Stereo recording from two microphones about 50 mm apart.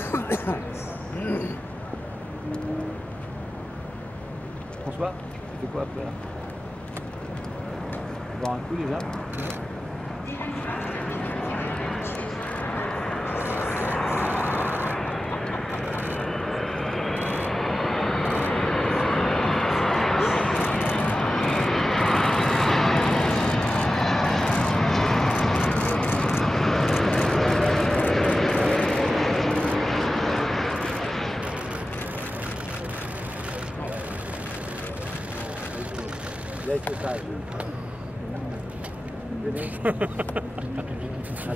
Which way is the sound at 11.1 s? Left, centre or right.
Left.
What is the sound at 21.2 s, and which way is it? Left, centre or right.
Vehicle, centre.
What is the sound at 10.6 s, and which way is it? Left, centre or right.
Speech, left.